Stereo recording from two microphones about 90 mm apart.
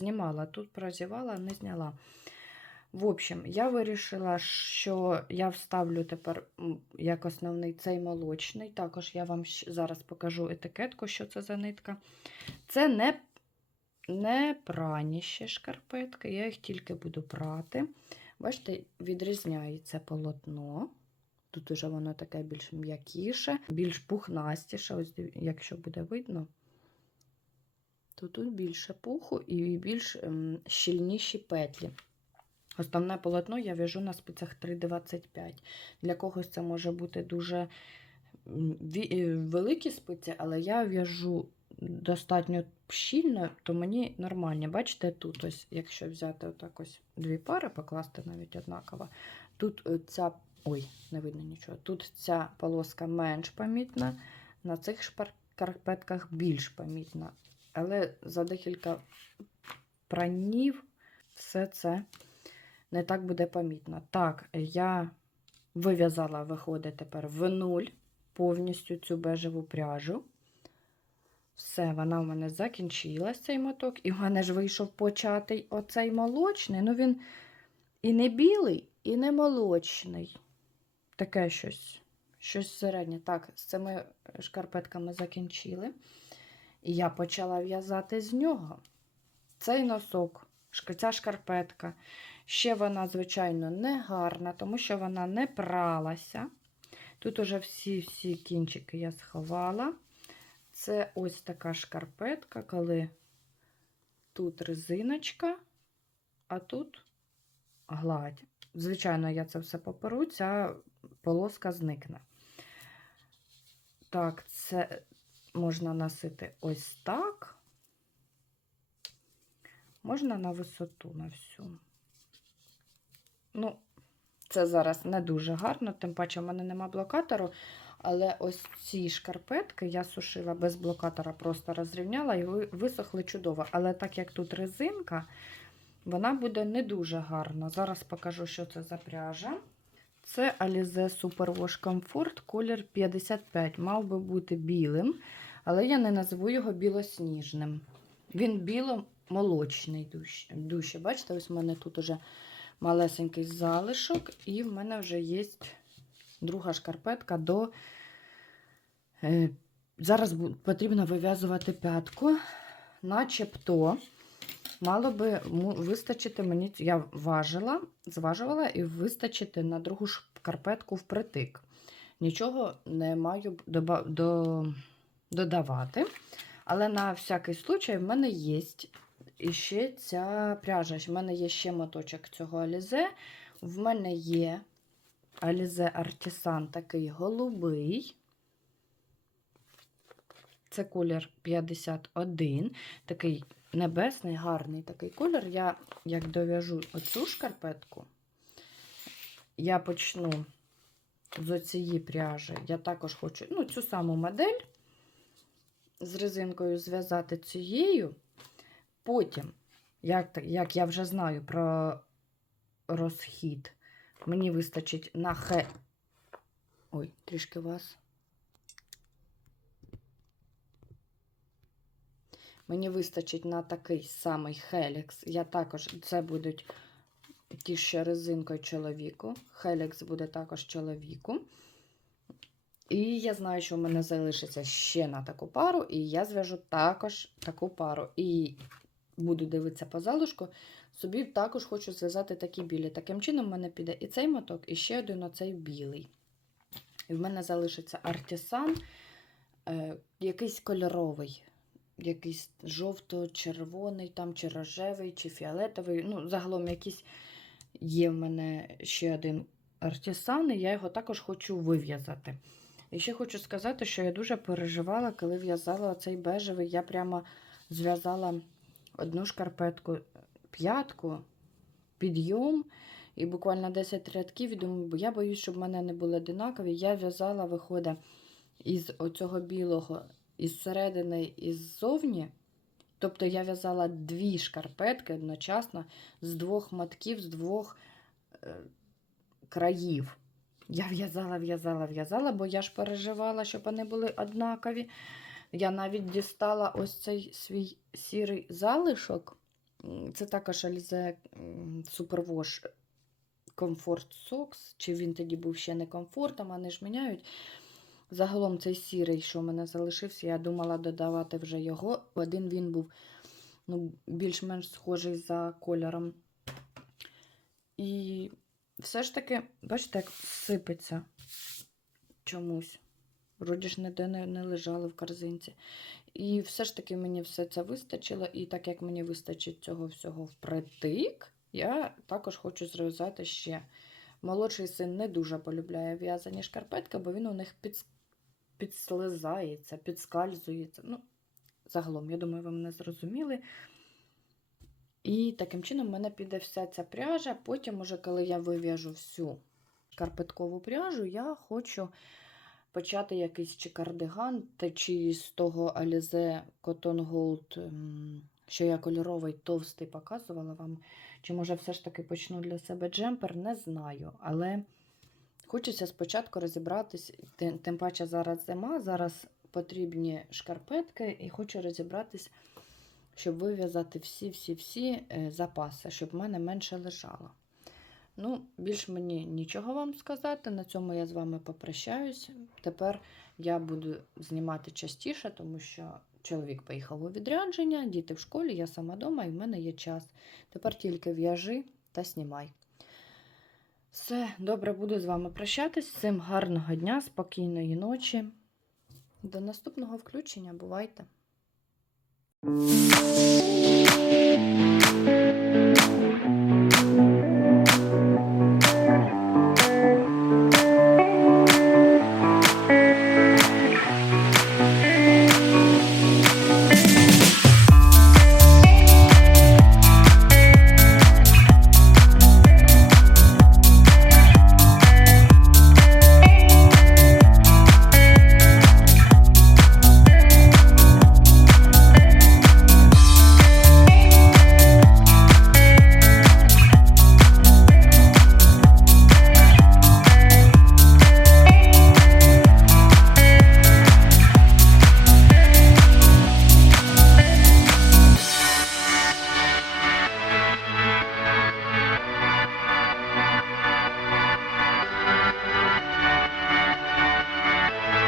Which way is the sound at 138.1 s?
10° right (ahead or behind).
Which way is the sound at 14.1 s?
10° left (ahead or behind).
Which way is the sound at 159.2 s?
30° left (ahead or behind).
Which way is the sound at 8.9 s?
65° left (ahead or behind).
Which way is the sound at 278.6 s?
65° left (ahead or behind).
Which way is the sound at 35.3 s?
55° left (ahead or behind).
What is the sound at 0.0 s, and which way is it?
Speech, 10° left (ahead or behind).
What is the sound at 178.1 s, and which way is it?
Speech, 50° left (ahead or behind).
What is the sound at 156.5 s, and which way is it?
Speech, 45° left (ahead or behind).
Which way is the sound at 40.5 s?
35° left (ahead or behind).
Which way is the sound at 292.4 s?
55° left (ahead or behind).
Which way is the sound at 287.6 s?
30° left (ahead or behind).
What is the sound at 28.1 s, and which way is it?
Speech, 40° left (ahead or behind).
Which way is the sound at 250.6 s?
70° left (ahead or behind).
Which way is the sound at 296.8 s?
55° left (ahead or behind).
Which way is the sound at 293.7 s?
30° left (ahead or behind).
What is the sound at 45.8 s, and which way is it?
Speech, 90° left.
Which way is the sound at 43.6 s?
Centre (ahead or behind).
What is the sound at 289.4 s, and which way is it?
Speech, 40° left (ahead or behind).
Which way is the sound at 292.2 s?
35° left (ahead or behind).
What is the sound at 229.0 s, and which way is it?
Speech, 40° left (ahead or behind).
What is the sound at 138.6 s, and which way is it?
Speech, 15° left (ahead or behind).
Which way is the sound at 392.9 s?
60° left (ahead or behind).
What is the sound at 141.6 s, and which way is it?
Speech, 35° left (ahead or behind).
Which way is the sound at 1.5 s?
25° left (ahead or behind).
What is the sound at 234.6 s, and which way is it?
Speech, 35° left (ahead or behind).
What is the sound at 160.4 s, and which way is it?
Speech, 50° left (ahead or behind).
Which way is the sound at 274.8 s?
60° left (ahead or behind).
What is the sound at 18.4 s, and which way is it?
Speech, 50° left (ahead or behind).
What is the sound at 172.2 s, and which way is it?
Speech, 90° left.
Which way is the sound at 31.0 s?
80° left.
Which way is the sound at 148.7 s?
10° left (ahead or behind).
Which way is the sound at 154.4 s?
50° left (ahead or behind).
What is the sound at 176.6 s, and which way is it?
Speech, 25° left (ahead or behind).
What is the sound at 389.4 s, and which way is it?
Speech, 90° left.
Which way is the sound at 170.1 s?
40° left (ahead or behind).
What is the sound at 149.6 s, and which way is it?
Speech, 40° left (ahead or behind).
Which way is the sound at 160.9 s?
90° left.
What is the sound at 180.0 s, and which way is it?
Speech, 45° left (ahead or behind).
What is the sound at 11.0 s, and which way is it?
Speech, centre (ahead or behind).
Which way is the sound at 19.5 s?
35° left (ahead or behind).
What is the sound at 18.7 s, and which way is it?
Speech, 90° left.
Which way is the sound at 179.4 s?
20° left (ahead or behind).